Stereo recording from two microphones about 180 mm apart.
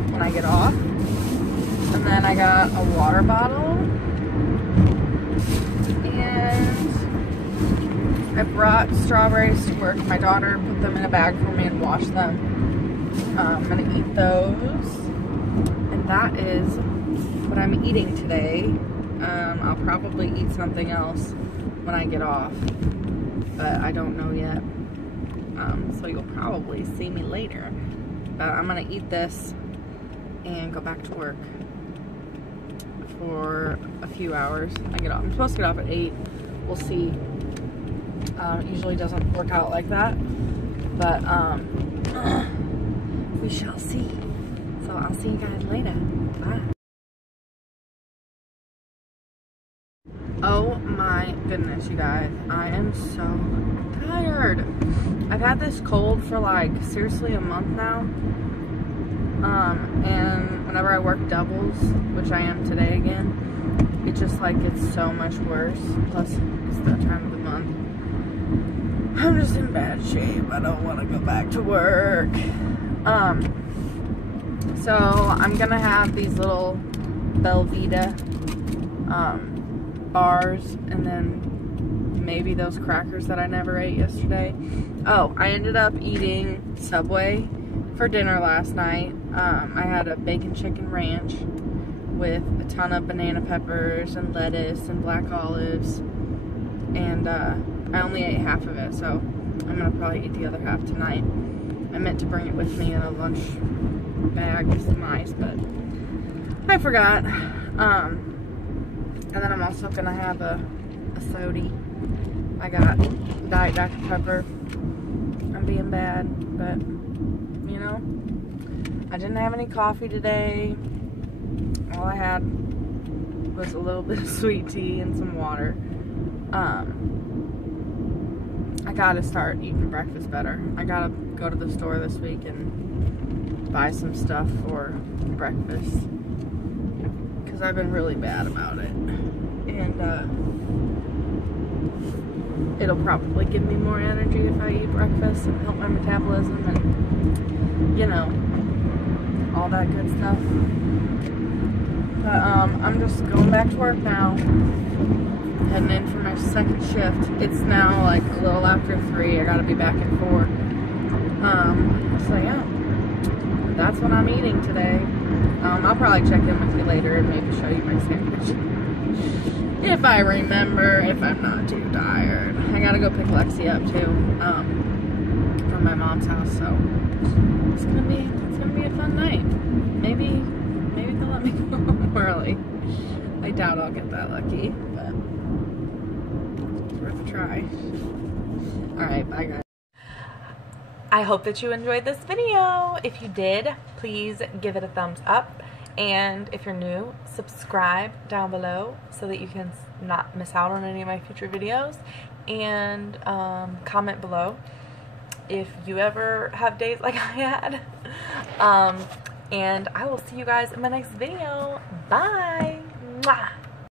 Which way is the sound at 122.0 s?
20° left (ahead or behind).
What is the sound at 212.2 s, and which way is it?
Speech, 45° right (ahead or behind).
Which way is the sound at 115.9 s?
15° left (ahead or behind).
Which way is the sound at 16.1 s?
15° left (ahead or behind).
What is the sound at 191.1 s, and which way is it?
A woman's voice, centre (ahead or behind).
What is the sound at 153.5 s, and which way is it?
Speech, 15° left (ahead or behind).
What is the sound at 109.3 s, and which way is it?
Speech, 15° left (ahead or behind).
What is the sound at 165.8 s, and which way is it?
Speech, 15° left (ahead or behind).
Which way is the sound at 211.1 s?
5° right (ahead or behind).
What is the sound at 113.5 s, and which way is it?
Speech, 20° left (ahead or behind).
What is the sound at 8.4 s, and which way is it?
Speech, 15° left (ahead or behind).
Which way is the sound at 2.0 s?
20° left (ahead or behind).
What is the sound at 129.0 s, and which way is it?
Speech, 20° left (ahead or behind).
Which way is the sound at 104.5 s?
15° left (ahead or behind).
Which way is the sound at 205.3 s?
5° left (ahead or behind).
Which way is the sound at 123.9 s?
15° left (ahead or behind).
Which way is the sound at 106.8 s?
15° left (ahead or behind).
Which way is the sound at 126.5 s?
15° left (ahead or behind).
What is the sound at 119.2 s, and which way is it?
Speech, 20° left (ahead or behind).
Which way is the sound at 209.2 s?
Centre (ahead or behind).